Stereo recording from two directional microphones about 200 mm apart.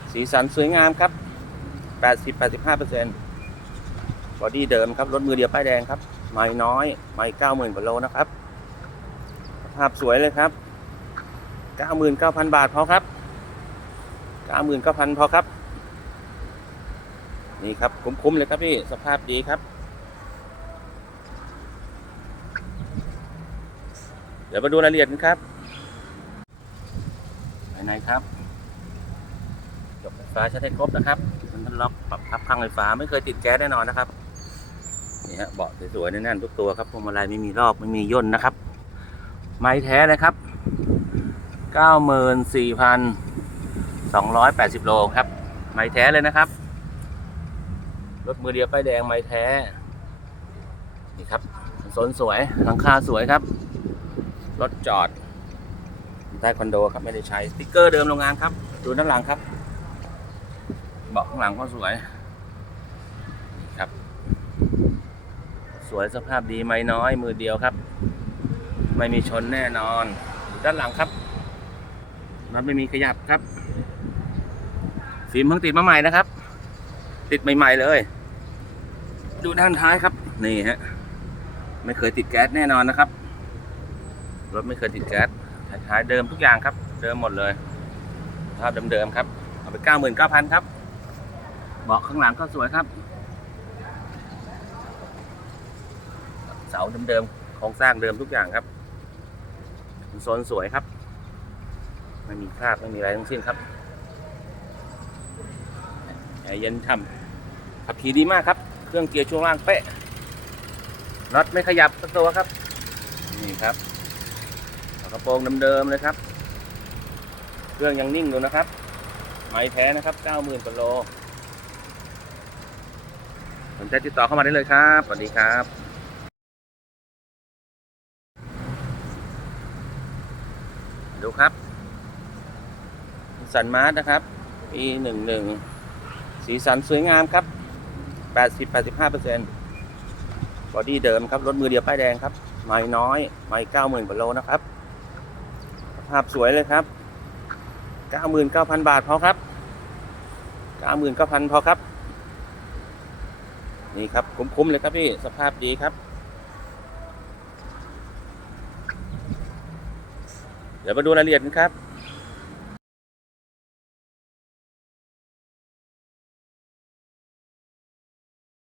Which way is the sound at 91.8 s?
15° left (ahead or behind).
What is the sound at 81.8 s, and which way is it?
Speech, 15° right (ahead or behind).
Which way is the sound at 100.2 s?
10° left (ahead or behind).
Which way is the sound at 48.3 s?
25° left (ahead or behind).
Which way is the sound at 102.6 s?
15° left (ahead or behind).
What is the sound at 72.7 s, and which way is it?
Speech, 70° right (ahead or behind).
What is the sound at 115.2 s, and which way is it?
Speech, 10° left (ahead or behind).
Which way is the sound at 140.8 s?
15° left (ahead or behind).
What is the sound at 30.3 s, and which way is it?
Speech, 25° left (ahead or behind).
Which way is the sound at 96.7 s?
15° left (ahead or behind).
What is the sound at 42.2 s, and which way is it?
Speech, 15° left (ahead or behind).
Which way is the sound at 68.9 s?
5° left (ahead or behind).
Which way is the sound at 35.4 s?
20° left (ahead or behind).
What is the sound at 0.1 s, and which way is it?
Speech, 15° left (ahead or behind).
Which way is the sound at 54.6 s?
10° left (ahead or behind).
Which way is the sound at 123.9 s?
15° left (ahead or behind).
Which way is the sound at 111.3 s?
10° left (ahead or behind).